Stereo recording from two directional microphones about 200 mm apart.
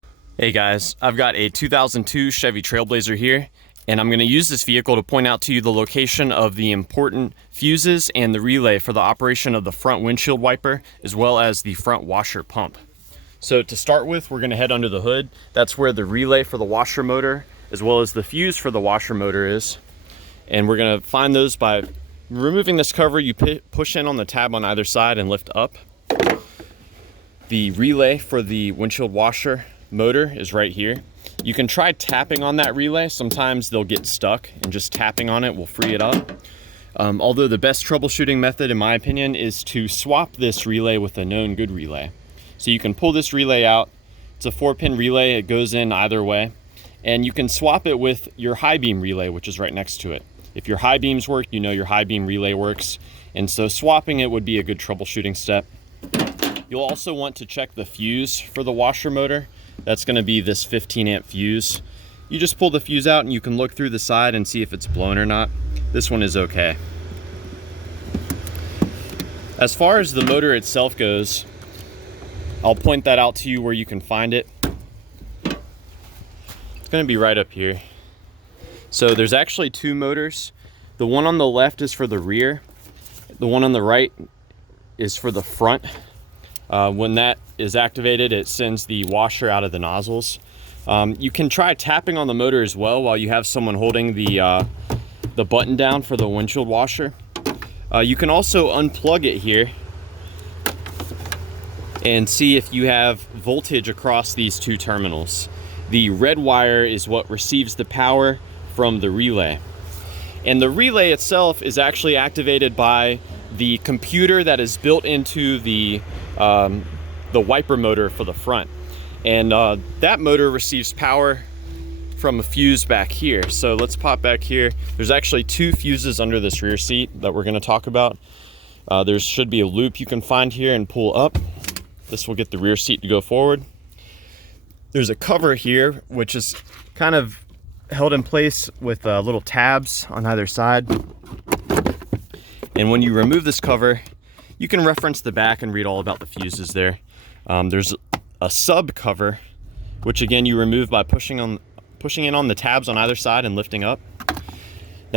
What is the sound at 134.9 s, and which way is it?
Speech, 40° right (ahead or behind).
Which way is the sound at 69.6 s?
40° right (ahead or behind).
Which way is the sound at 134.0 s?
40° right (ahead or behind).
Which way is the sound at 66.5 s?
40° right (ahead or behind).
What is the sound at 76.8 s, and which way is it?
Speech, 35° right (ahead or behind).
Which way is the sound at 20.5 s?
40° right (ahead or behind).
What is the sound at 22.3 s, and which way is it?
Speech, 25° right (ahead or behind).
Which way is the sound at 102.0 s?
40° right (ahead or behind).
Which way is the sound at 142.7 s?
45° right (ahead or behind).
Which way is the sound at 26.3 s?
40° right (ahead or behind).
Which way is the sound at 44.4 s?
35° right (ahead or behind).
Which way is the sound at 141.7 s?
30° right (ahead or behind).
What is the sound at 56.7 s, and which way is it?
Speech, 35° right (ahead or behind).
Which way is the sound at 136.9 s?
20° right (ahead or behind).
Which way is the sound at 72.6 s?
40° right (ahead or behind).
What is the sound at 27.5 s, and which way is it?
Speech, 40° right (ahead or behind).